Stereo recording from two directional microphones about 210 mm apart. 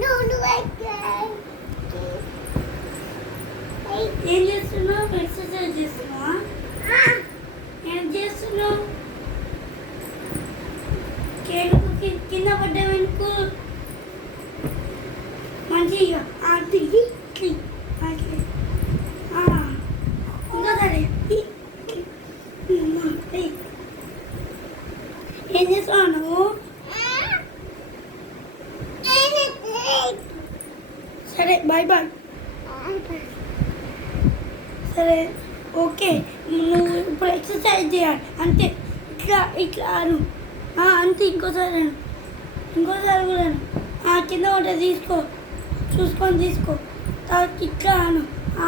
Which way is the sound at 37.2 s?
25° left (ahead or behind).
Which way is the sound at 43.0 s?
30° left (ahead or behind).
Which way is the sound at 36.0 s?
35° left (ahead or behind).